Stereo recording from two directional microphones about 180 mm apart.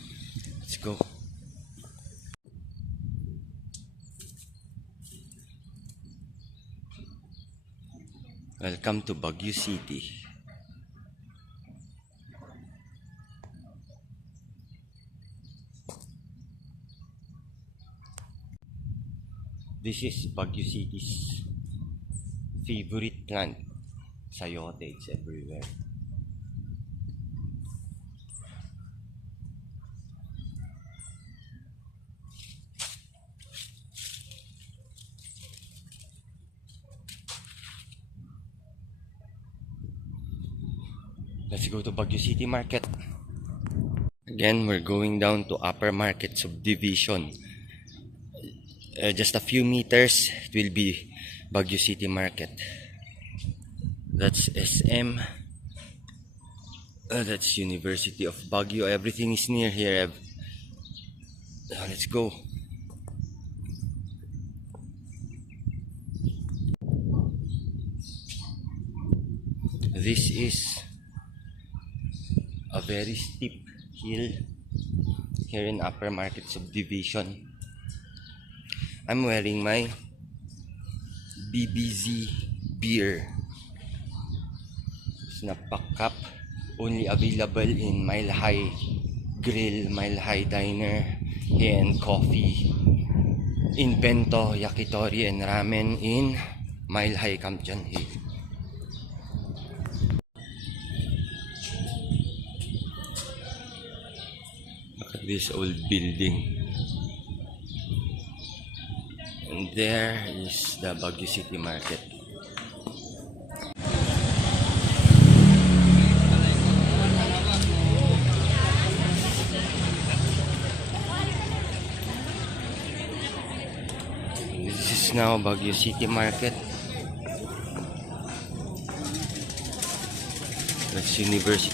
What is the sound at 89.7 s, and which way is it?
Speech, 15° right (ahead or behind).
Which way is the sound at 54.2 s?
10° right (ahead or behind).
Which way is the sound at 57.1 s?
10° right (ahead or behind).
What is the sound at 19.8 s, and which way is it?
Speech, 5° right (ahead or behind).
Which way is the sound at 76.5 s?
15° right (ahead or behind).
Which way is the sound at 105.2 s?
10° right (ahead or behind).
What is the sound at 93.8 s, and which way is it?
Speech, 15° right (ahead or behind).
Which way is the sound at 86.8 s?
10° right (ahead or behind).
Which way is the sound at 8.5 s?
15° right (ahead or behind).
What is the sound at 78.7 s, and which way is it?
Speech, 10° right (ahead or behind).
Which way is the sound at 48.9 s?
15° right (ahead or behind).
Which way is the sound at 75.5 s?
10° right (ahead or behind).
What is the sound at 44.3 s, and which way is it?
Speech, 10° right (ahead or behind).